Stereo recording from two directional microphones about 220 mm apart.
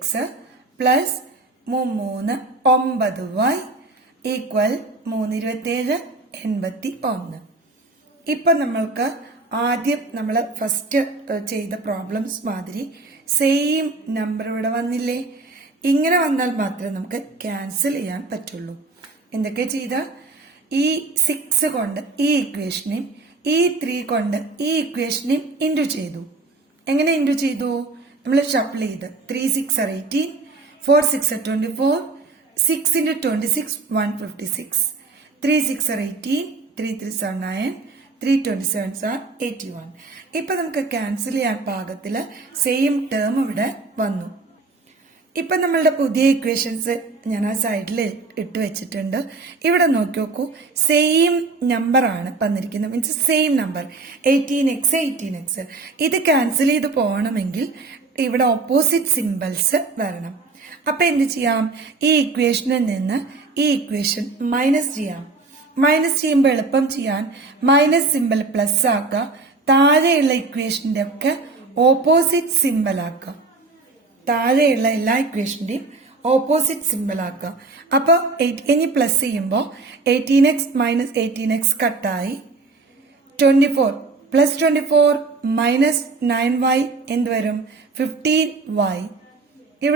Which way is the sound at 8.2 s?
45° right (ahead or behind).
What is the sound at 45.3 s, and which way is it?
A woman's voice, 45° right (ahead or behind).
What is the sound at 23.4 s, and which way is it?
Speech, 50° right (ahead or behind).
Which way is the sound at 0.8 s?
50° right (ahead or behind).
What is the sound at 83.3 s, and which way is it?
A woman's voice, 50° right (ahead or behind).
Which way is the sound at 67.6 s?
50° right (ahead or behind).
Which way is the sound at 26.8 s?
50° right (ahead or behind).